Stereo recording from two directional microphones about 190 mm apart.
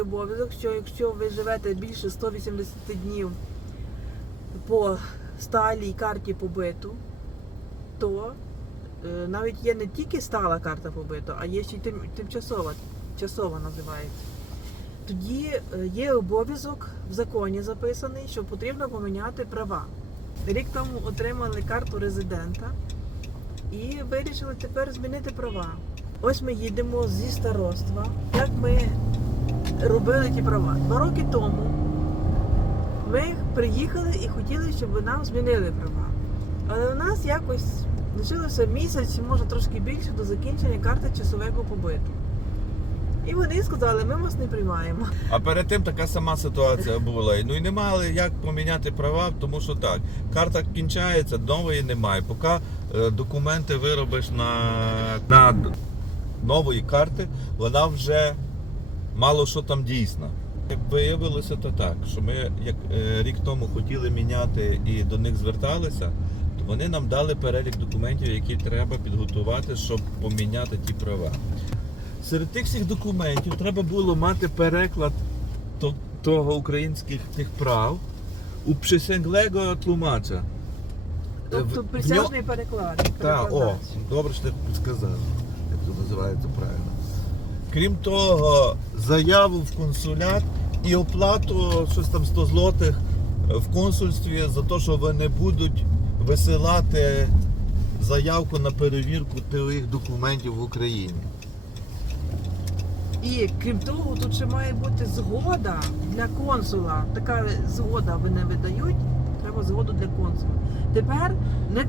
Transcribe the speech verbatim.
Обов'язок, що якщо ви живете більше ста вісімдесяти днів по сталій карті побиту, то е, навіть є не тільки стала карта побиту, а є ще й тим, тимчасова, часова називається. Тоді є обов'язок в законі записаний, що потрібно поміняти права. Рік тому отримали карту резидента і вирішили тепер змінити права. Ось ми їдемо зі староства, як ми робили ті права. Два роки тому ми приїхали і хотіли, щоб нам змінили права. Але у нас якось лишилося місяць, може трошки більше, до закінчення карти часового побиту. І вони сказали, ми вас не приймаємо. А перед тим така сама ситуація була. Ну і не мали як поміняти права, тому що так, карта кінчається, нової немає. Поки документи виробиш на, на нової карти, вона вже мало що там дійсна. Як виявилося, то так, що ми як рік тому хотіли міняти і до них зверталися, то вони нам дали перелік документів, які треба підготувати, щоб поміняти ті права. Серед тих всіх документів треба було мати переклад того українських тих прав у присяглого тлумача. Тобто присяжний переклад. Так, о, добре, що ти підказав, як це називається правильно. Крім того, заяву в консулят і оплату щось там сто злотих в консульстві за те, що вони будуть висилати заявку на перевірку тих документів в Україні. І крім того, тут ще має бути згода для консула. Така згода вони видають, треба згоду для консула. Тепер не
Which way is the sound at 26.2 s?
10° right (ahead or behind).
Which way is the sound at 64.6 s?
25° left (ahead or behind).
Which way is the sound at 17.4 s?
15° right (ahead or behind).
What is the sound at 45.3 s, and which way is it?
Speech, 35° left (ahead or behind).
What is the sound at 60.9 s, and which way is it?
A man's voice, 25° left (ahead or behind).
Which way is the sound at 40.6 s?
15° right (ahead or behind).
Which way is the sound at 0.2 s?
15° right (ahead or behind).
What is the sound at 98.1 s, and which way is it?
Speech, 25° left (ahead or behind).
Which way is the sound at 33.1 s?
15° right (ahead or behind).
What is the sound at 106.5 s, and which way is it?
Speech, 15° right (ahead or behind).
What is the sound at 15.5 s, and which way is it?
Speech, 15° right (ahead or behind).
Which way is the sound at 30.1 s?
10° right (ahead or behind).